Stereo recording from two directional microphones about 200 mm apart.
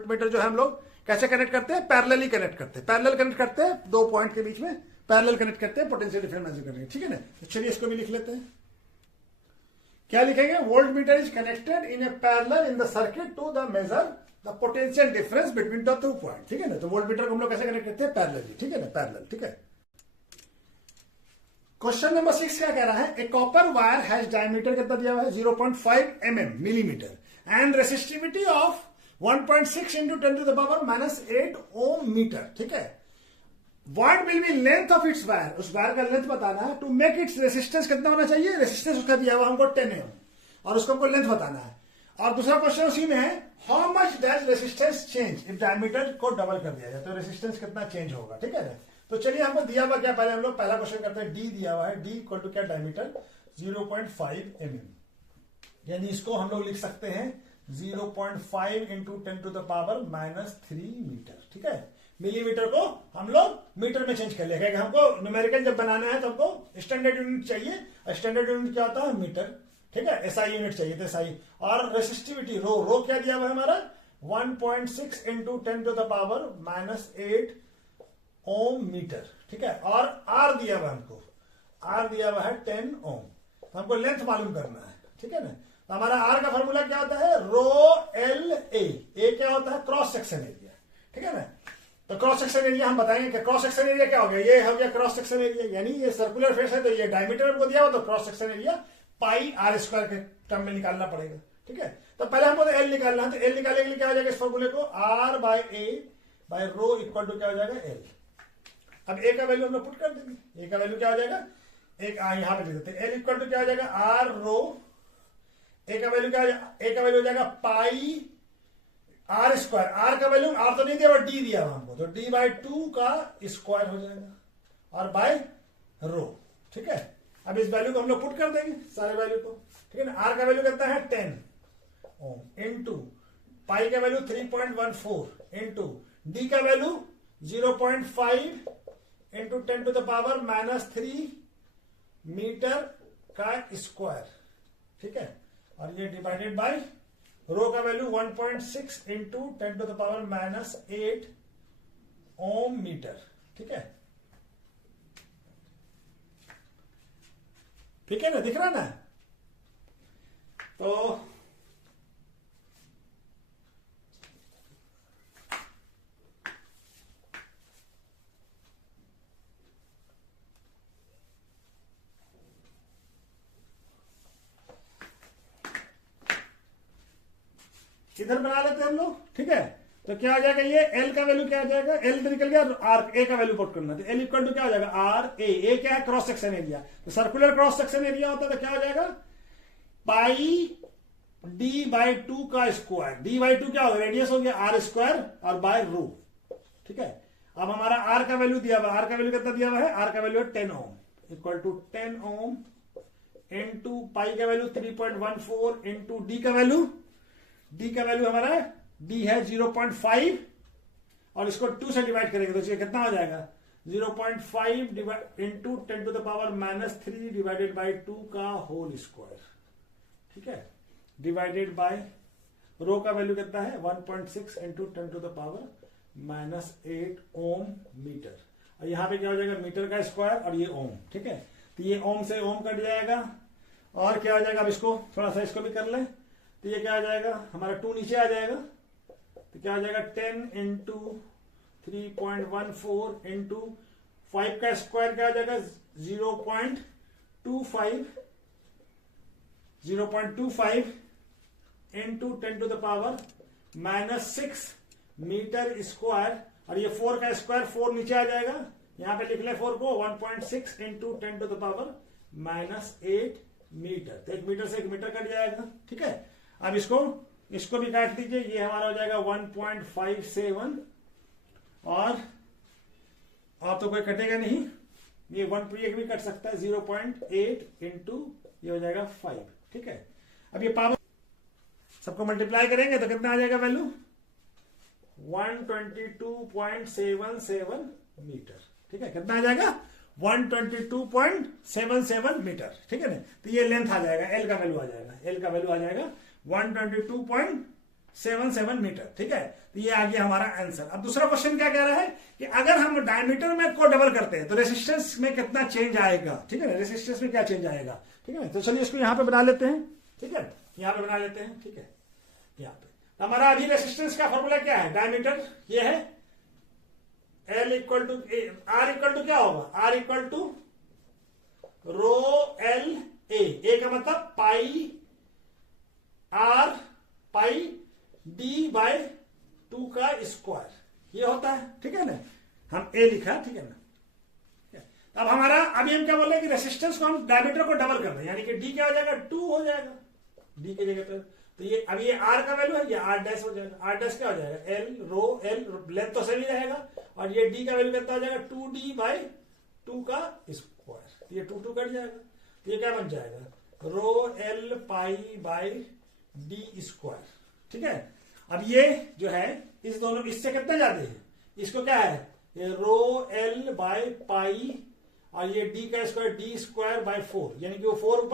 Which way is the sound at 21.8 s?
20° right (ahead or behind).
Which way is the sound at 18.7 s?
15° right (ahead or behind).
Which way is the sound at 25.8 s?
45° right (ahead or behind).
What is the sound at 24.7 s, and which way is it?
A man's voice, 25° right (ahead or behind).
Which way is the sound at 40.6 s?
25° right (ahead or behind).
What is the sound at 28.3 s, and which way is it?
A man's voice, 35° right (ahead or behind).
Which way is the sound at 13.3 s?
5° right (ahead or behind).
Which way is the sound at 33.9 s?
50° right (ahead or behind).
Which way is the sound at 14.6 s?
55° right (ahead or behind).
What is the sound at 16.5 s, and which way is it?
Speech, 30° right (ahead or behind).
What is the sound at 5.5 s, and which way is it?
Speech, 45° right (ahead or behind).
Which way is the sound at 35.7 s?
35° right (ahead or behind).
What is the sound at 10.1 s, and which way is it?
Speech, 40° right (ahead or behind).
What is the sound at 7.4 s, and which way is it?
Speech, 40° right (ahead or behind).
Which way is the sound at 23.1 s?
60° right (ahead or behind).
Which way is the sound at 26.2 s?
55° right (ahead or behind).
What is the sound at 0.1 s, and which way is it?
A man's voice, centre (ahead or behind).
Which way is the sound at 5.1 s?
35° right (ahead or behind).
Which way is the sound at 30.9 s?
15° right (ahead or behind).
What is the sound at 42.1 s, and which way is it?
Speech, 45° right (ahead or behind).